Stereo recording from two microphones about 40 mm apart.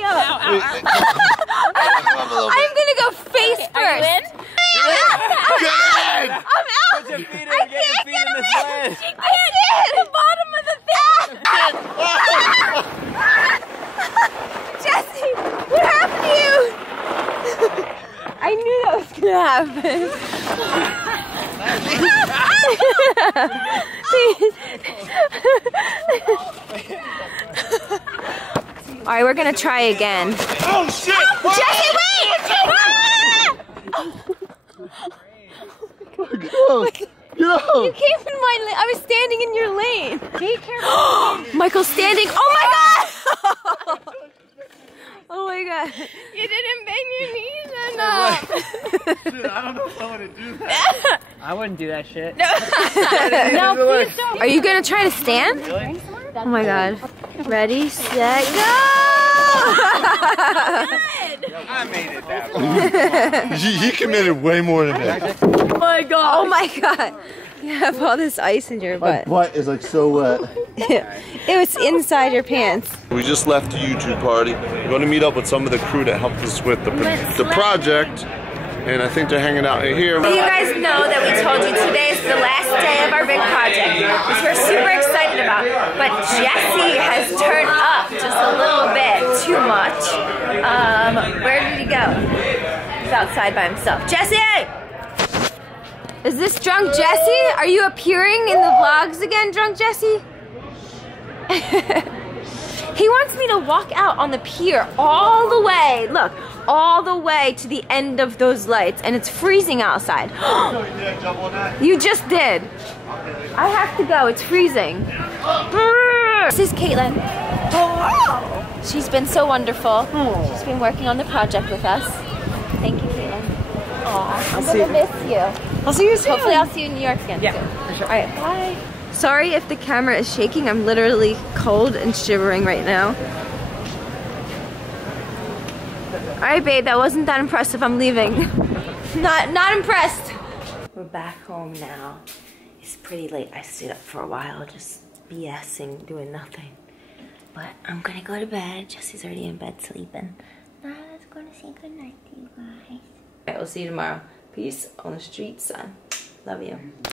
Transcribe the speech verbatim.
Ow, ow, ow. I'm gonna go face okay, first. Are you in? Good. I'm out. Put your feet in. I get your feet in this ledge. She can't get the bottom of the thing. Jesse, what happened to you? I knew that was gonna happen. All right, we're gonna try again. Oh shit! Oh, Jesse, wait! Oh, go. You came in my lane. I was standing in your lane. Be careful. Michael's standing. Oh my god! Oh my god. You didn't bang your knees enough. Dude, I don't know if I want to do that. I wouldn't do that shit. No, no please don't. Are you going to try to stand? Really? Oh my god. Ready, set, go! I made it that long. he, he committed way more than that. Oh my god. Oh my god. You have all this ice in your butt. My butt is like so wet. It was inside your pants. We just left the YouTube party. We're going to meet up with some of the crew that helped us with the, the project. And I think they're hanging out here. You guys know that we told you today is the last day of our big project, which we're super excited about. But Jesse has turned up just a little bit too much. Um, where did he go? He's outside by himself. Jesse! Is this drunk Jesse? Are you appearing in the vlogs again, drunk Jesse? He wants me to walk out on the pier all the way, look, all the way to the end of those lights, and it's freezing outside. You just did. I have to go, it's freezing. This is Caitlin. She's been so wonderful. She's been working on the project with us. Thank you, Caitlin. Aww, I'm gonna miss you. I'll see you soon. Hopefully I'll see you in New York again yeah, soon. For sure. All right, bye. Sorry if the camera is shaking. I'm literally cold and shivering right now. All right, babe, that wasn't that impressive. I'm leaving. Not, not impressed. We're back home now. It's pretty late. I stayed up for a while, just BSing, doing nothing. But I'm gonna go to bed. Jesse's already in bed sleeping. Now let's go to say goodnight to you guys. All right, we'll see you tomorrow. Peace on the street, son. Love you.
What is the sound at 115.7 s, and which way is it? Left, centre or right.
Baby cry, centre.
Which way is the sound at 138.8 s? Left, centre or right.
Centre.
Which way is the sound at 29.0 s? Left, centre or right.
Centre.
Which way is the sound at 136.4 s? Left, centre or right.
Centre.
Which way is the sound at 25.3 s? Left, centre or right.
Right.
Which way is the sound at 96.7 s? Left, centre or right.
Centre.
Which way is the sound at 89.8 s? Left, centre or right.
Centre.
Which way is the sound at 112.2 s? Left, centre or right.
Centre.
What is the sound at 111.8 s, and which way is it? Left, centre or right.
Speech, centre.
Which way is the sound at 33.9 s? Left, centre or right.
Centre.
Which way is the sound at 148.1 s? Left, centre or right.
Centre.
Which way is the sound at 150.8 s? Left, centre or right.
Centre.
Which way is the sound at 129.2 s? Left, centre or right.
Centre.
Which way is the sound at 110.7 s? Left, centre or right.
Centre.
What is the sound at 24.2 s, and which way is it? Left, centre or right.
Speech, right.